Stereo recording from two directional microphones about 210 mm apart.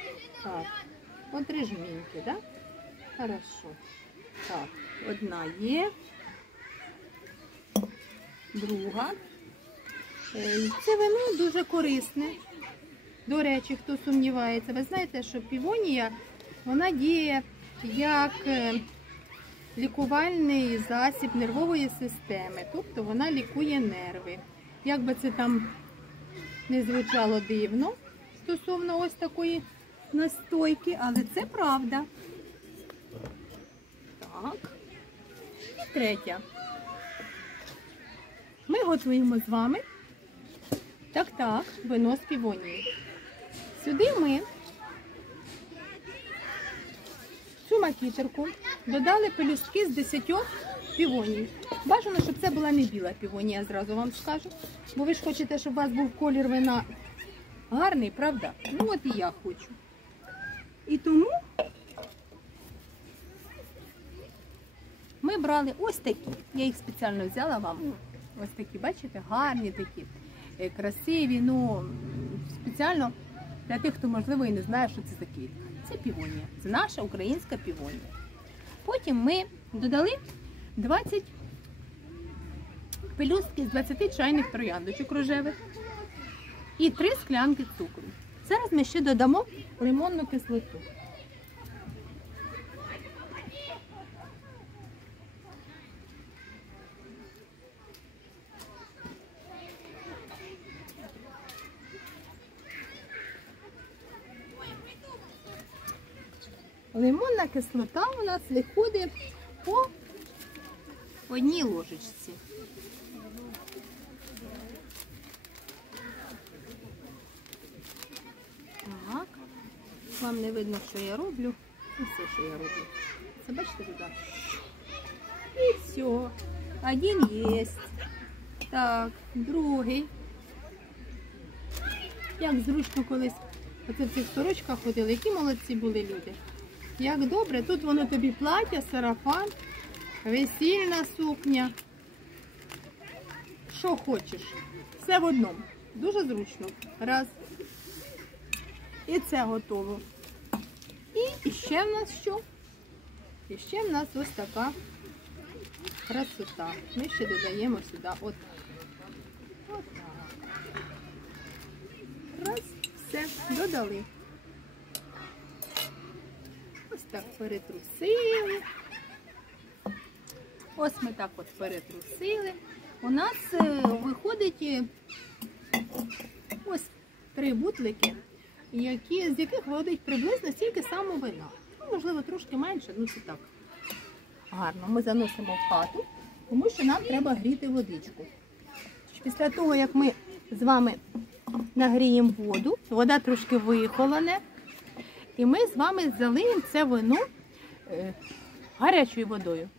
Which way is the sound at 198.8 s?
5° right (ahead or behind).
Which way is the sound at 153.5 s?
5° right (ahead or behind).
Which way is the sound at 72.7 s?
5° right (ahead or behind).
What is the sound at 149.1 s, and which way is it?
Speech, 10° right (ahead or behind).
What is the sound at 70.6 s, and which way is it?
Speech, 5° right (ahead or behind).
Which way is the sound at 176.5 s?
5° right (ahead or behind).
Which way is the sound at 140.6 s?
5° right (ahead or behind).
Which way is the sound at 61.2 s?
10° right (ahead or behind).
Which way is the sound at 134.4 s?
5° right (ahead or behind).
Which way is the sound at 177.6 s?
10° right (ahead or behind).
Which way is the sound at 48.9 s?
5° right (ahead or behind).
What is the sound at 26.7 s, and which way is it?
Speech, 40° right (ahead or behind).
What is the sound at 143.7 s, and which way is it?
Speech, 5° right (ahead or behind).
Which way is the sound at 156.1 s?
5° right (ahead or behind).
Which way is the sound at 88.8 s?
Centre (ahead or behind).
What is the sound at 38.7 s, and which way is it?
Speech, 10° right (ahead or behind).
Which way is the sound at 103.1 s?
45° left (ahead or behind).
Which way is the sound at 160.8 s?
55° right (ahead or behind).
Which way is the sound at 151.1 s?
10° right (ahead or behind).